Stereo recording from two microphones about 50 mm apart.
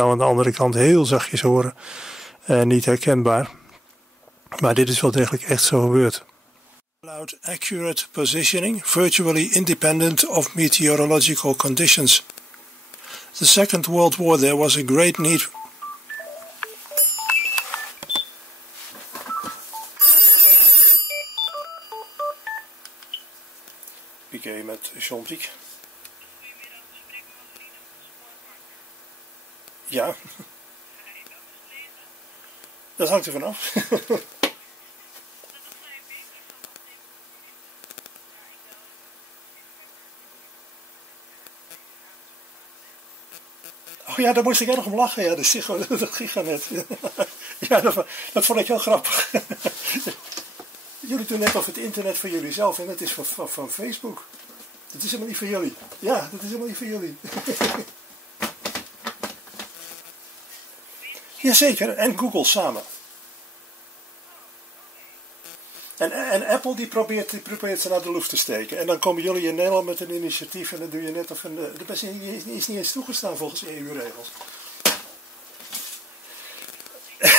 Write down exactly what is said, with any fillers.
Aan de andere kant heel zachtjes horen. Uh, niet herkenbaar. Maar dit is wel degelijk echt zo gebeurd. Allowed accurate positioning, virtually independent of meteorological conditions. The Second World War, there was a great need Piqué met Jean-Piek. Ja. Dat hangt er vanaf. Oh ja, daar moest ik erg om lachen. Ja, dat, dat ging gaan net. Ja, dat, dat vond ik heel grappig. Jullie doen net over het internet voor jullie zelf en dat is van, van, van Facebook. Dat is helemaal niet voor jullie. Ja, dat is helemaal niet voor jullie. Jazeker, en Google samen. En, en Apple die probeert, die probeert ze naar de lucht te steken. En dan komen jullie in Nederland met een initiatief en dan doe je net of een... Dat is, is niet eens toegestaan volgens E U-regels.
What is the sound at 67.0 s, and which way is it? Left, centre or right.
Speech, right.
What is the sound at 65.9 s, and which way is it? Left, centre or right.
Speech, right.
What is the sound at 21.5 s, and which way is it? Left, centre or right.
Telephone dialing, centre.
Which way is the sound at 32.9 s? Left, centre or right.
Right.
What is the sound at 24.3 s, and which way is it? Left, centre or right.
Speech, right.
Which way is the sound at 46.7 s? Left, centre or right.
Right.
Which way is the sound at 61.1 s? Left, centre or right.
Right.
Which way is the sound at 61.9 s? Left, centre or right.
Right.